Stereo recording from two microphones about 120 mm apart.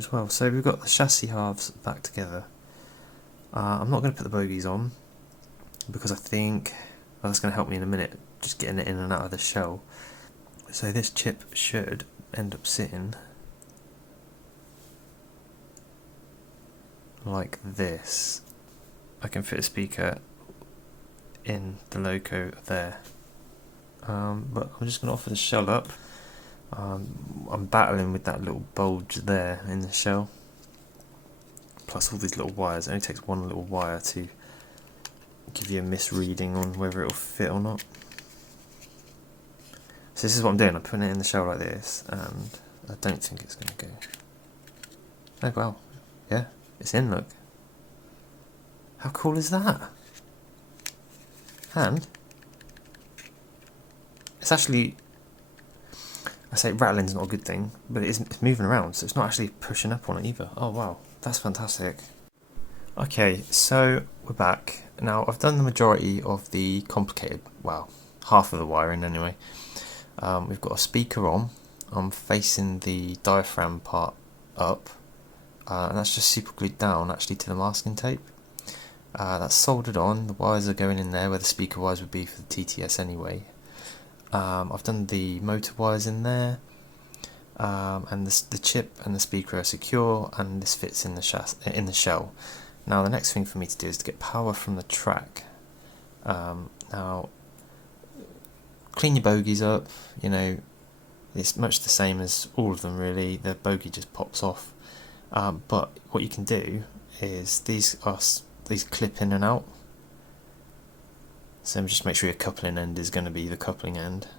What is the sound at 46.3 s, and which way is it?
Speech, 30° left (ahead or behind).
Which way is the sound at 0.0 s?
30° left (ahead or behind).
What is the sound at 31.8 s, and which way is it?
Speech, 25° left (ahead or behind).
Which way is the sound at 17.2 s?
20° left (ahead or behind).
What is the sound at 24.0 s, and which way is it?
Speech, 25° left (ahead or behind).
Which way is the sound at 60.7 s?
30° left (ahead or behind).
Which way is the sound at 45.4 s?
35° left (ahead or behind).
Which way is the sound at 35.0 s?
35° left (ahead or behind).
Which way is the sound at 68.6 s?
30° left (ahead or behind).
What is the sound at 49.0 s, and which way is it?
Speech, 25° left (ahead or behind).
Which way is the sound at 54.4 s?
25° left (ahead or behind).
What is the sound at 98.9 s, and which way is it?
Speech, 30° left (ahead or behind).